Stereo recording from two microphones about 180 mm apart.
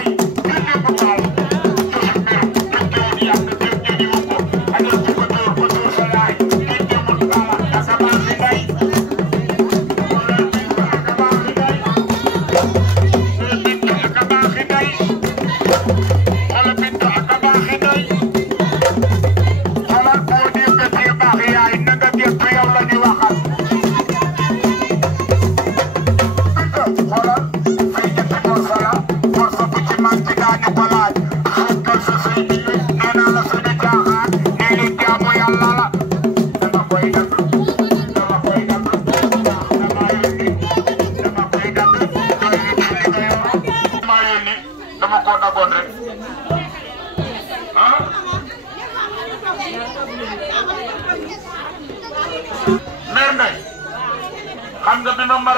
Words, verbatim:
xam nga bi ma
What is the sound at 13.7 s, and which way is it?
Music, 60° left (ahead or behind).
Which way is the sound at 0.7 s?
55° left (ahead or behind).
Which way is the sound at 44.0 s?
30° right (ahead or behind).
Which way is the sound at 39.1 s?
55° left (ahead or behind).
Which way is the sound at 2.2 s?
55° left (ahead or behind).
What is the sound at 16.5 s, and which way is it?
Music, 55° left (ahead or behind).